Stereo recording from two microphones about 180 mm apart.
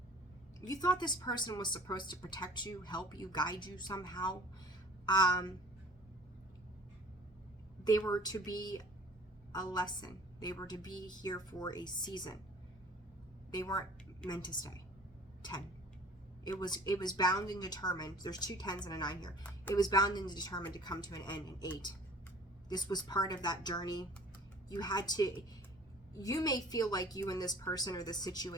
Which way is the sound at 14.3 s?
25° left (ahead or behind).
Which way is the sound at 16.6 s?
20° left (ahead or behind).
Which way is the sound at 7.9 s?
20° left (ahead or behind).